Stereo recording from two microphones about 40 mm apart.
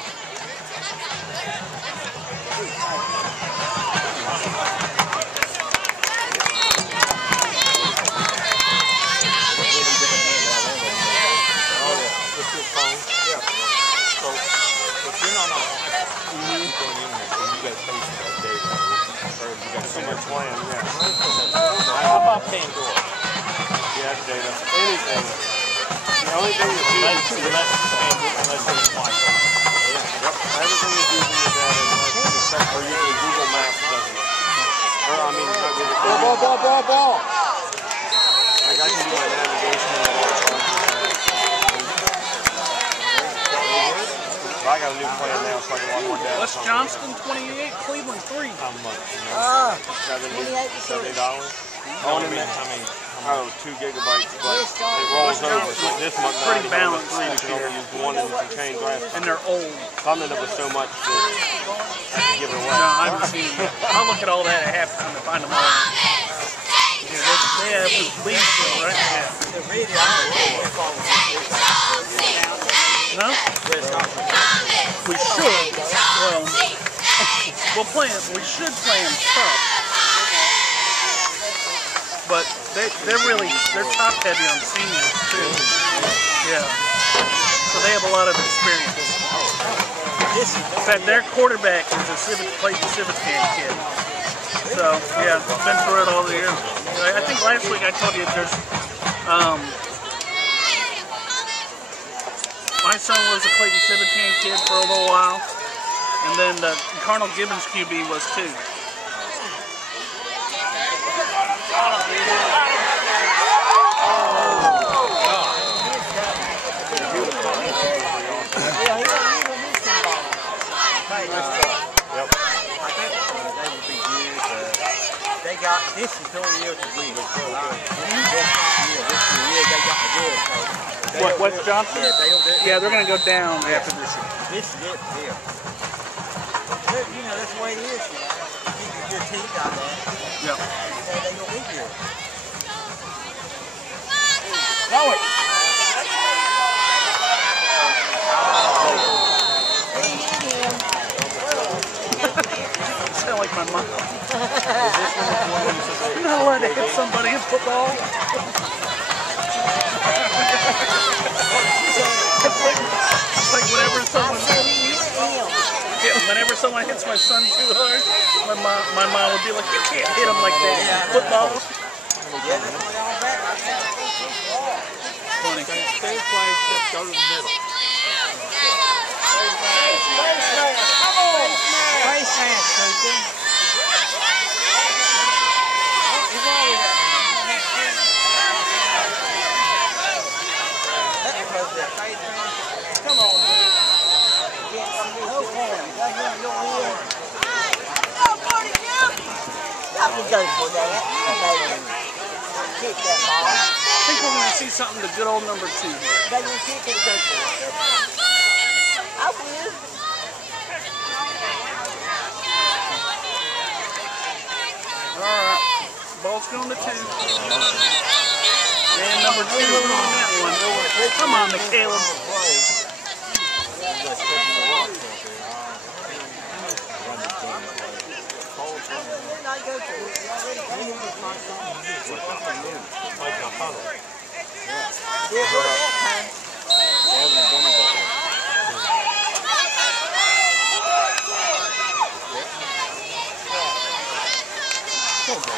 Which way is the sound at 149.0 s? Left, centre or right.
Centre.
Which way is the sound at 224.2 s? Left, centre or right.
Centre.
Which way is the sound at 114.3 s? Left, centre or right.
Right.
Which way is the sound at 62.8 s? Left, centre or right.
Centre.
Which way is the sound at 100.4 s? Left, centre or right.
Centre.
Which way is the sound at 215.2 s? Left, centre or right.
Right.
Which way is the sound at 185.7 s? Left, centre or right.
Centre.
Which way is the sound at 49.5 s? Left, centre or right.
Right.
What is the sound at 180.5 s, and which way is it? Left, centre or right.
Run, centre.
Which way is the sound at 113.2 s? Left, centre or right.
Right.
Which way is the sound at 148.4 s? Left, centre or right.
Centre.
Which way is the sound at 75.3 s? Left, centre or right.
Centre.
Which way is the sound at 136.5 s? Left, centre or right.
Right.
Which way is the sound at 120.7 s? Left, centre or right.
Right.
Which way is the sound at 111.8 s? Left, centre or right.
Right.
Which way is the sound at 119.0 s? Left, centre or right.
Right.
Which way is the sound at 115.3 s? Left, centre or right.
Centre.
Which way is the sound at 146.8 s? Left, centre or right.
Centre.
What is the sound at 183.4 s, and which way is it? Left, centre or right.
Crowd, right.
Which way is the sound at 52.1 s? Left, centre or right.
Left.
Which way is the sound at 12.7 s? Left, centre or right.
Centre.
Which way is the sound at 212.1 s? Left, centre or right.
Centre.